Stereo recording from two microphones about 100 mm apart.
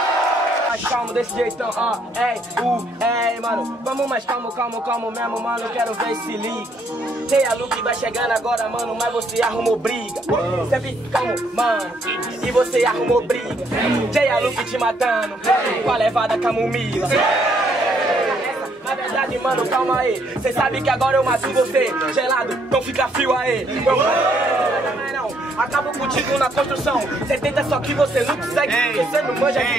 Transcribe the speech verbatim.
Mais calmo desse jeitão, ó, ei, uh, ei, mano. Vamos mais calmo, calmo, calmo mesmo, mano. Quero ver se liga. Sei a Luke vai chegando agora, mano, mas você arrumou briga. Sempre calmo, mano, e você arrumou briga. Sei a Luke te matando, com a levada camomila. Na verdade, mano, calma aí. Cê sabe que agora eu mato você. Gelado, então fica frio aí. Eu não, acabo contigo na construção. Cê tenta, só que você não consegue, porque cê não manja.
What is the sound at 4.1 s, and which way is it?
Music, 20° right (ahead or behind).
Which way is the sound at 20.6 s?
5° right (ahead or behind).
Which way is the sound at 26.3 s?
Centre (ahead or behind).